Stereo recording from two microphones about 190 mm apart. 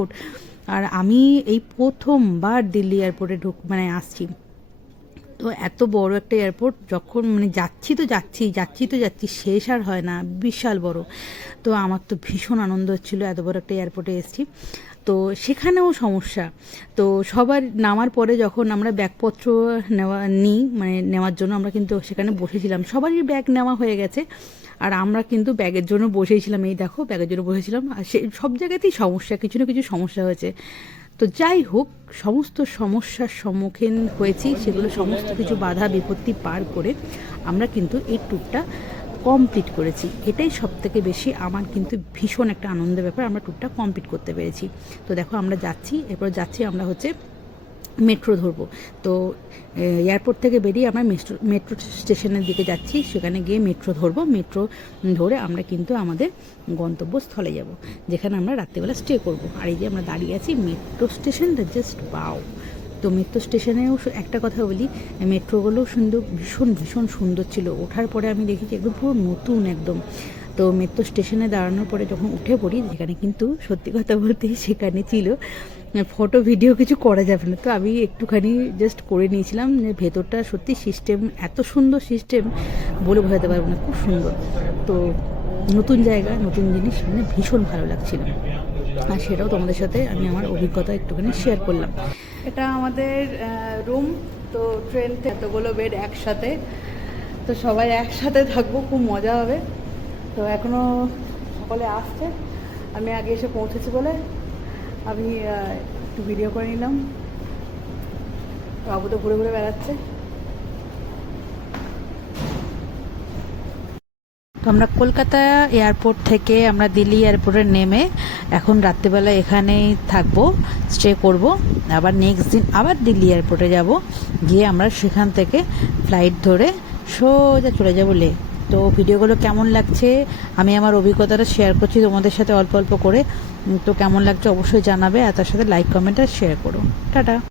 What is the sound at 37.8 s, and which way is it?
Speech, 5° left (ahead or behind).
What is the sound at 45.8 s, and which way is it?
Speech, 5° left (ahead or behind).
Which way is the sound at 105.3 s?
15° right (ahead or behind).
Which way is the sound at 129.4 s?
40° left (ahead or behind).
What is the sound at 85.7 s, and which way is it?
Speech, 5° left (ahead or behind).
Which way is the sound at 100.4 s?
15° right (ahead or behind).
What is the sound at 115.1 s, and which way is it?
Speech, 55° left (ahead or behind).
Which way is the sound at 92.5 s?
Centre (ahead or behind).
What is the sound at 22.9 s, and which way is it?
Speech, centre (ahead or behind).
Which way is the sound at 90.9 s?
Centre (ahead or behind).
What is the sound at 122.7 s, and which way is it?
Speech, 45° left (ahead or behind).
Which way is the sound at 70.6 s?
5° left (ahead or behind).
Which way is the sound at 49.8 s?
10° left (ahead or behind).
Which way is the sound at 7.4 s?
10° left (ahead or behind).